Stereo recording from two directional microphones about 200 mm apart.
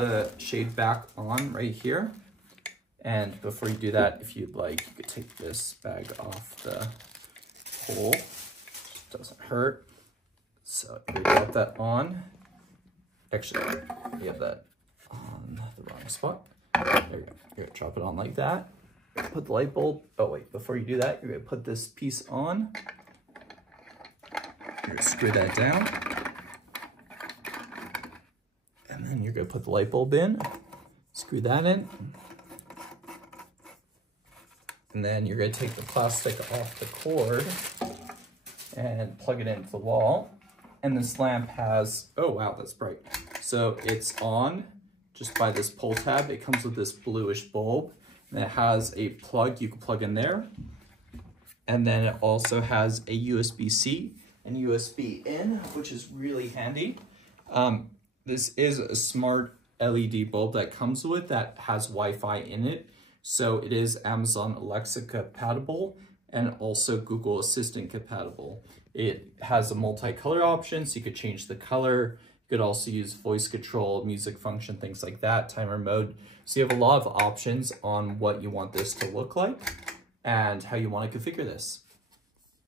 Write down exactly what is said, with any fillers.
the shade back on right here. And before you do that, if you'd like, you could take this bag off the hole. It doesn't hurt. So you got that on. Actually, you have that on the wrong spot. There you go. You're gonna drop it on like that. Put the light bulb. Oh wait, before you do that, you're gonna put this piece on. You're gonna screw that down. And then you're gonna put the light bulb in. Screw that in. And then you're gonna take the plastic off the cord and plug it into the wall. And this lamp has, oh wow, that's bright. So it's on just by this pull tab. It comes with this bluish bulb, and it has a plug you can plug in there. And then it also has a U S B C and U S B in, which is really handy. Um, this is a smart L E D bulb that comes with that has Wi-Fi in it. So it is Amazon Alexa compatible and also Google Assistant compatible. It has a multi-color option, so you could change the color. You could also use voice control, music function, things like that, timer mode. So you have a lot of options on what you want this to look like and how you want to configure this.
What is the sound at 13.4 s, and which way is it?
Speech, centre (ahead or behind).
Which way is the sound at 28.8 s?
60° right (ahead or behind).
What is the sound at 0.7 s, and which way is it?
Speech, 20° right (ahead or behind).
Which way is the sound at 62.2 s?
25° right (ahead or behind).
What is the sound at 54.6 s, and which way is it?
Speech, 45° right (ahead or behind).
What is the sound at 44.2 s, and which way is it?
Speech, 25° right (ahead or behind).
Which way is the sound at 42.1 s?
25° right (ahead or behind).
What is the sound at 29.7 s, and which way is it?
Speech, 20° right (ahead or behind).